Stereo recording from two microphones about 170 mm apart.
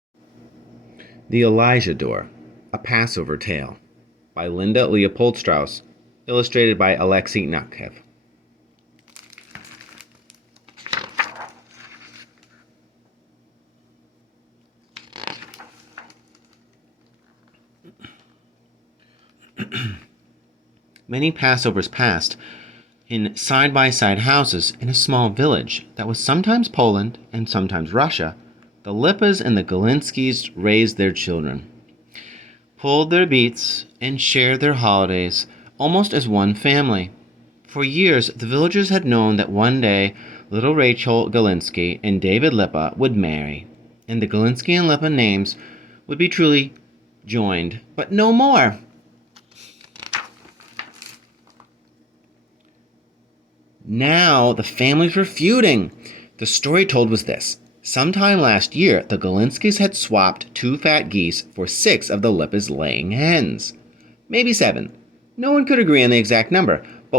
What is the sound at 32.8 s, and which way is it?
Speech, 45° right (ahead or behind).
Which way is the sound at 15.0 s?
25° right (ahead or behind).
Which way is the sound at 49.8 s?
25° right (ahead or behind).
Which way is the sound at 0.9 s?
60° right (ahead or behind).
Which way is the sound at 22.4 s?
45° right (ahead or behind).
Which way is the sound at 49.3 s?
40° right (ahead or behind).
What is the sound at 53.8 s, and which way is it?
A man's voice, 55° right (ahead or behind).